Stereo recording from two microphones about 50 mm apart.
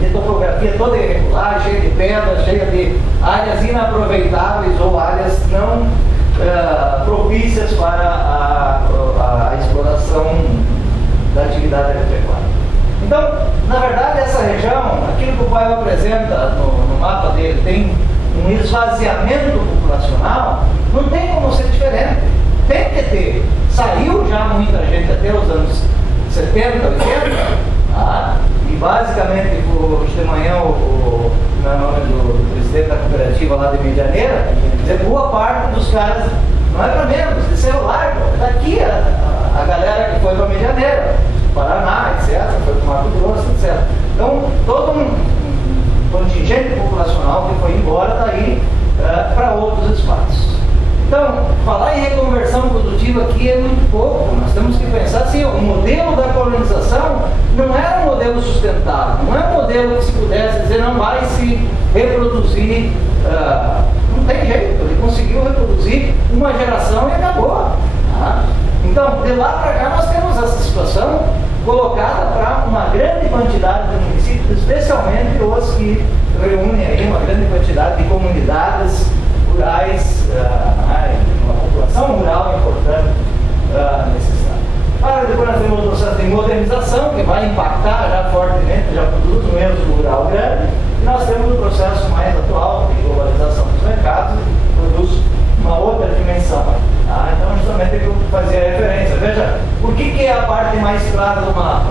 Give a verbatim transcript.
Tem topografia toda irregular, cheia de pedras, cheia de áreas inaproveitáveis ou áreas não uh, propícias para a, a, a exploração da atividade agropecuária. Então, na verdade, essa região, aquilo que o Paiva apresenta no, no mapa dele, tem um esvaziamento populacional, não tem como ser diferente. Tem que ter. Saiu já muita gente até os anos setenta, oitenta, tá? E basicamente, hoje de manhã, o, o, meu nome do, do presidente da cooperativa lá de Medianeira, dizer, boa parte dos caras, não é para menos, de celular, daqui a, a, a galera que foi para Medianeira, Paraná, etcétera, foi para o Mato Grosso, etcétera. Então, todo um, um contingente populacional que foi embora daí uh, para outros espaços. Então, falar em reconversão produtiva aqui é muito pouco. Nós temos que pensar assim, o modelo da colonização não era um modelo sustentável, não é um modelo que se pudesse dizer não vai se reproduzir, uh, não tem jeito, ele conseguiu reproduzir uma geração e acabou. Tá? Então, de lá para cá nós temos essa situação colocada para uma grande quantidade de municípios, especialmente os que reúnem aí uma grande quantidade de comunidades rurais, uh, uma população rural importante uh, nesse estado. Para depois nós temos o processo de modernização, que vai impactar já fortemente, já produz um êxodo rural grande, e nós temos o processo mais atual de globalização dos mercados, que produz uma outra dimensão. Tá? Então, justamente, eu fazia referência. Veja, por que, que é a parte mais clara do mapa?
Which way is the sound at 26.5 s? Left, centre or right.
Centre.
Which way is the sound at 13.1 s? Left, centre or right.
Centre.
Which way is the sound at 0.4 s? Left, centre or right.
Centre.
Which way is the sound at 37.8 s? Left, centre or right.
Centre.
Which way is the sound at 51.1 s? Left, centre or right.
Centre.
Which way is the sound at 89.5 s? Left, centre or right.
Centre.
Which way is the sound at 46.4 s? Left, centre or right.
Centre.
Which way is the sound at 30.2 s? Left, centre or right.
Centre.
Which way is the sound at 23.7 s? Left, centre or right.
Centre.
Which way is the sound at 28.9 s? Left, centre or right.
Centre.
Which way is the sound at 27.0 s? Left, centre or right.
Right.